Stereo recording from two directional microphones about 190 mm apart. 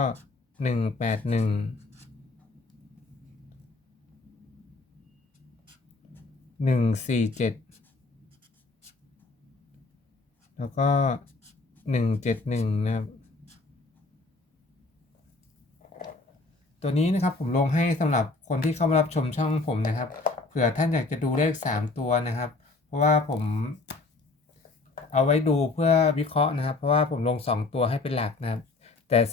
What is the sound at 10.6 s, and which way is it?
Speech, 40° left (ahead or behind).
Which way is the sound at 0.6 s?
35° left (ahead or behind).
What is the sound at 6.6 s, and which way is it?
Speech, 40° left (ahead or behind).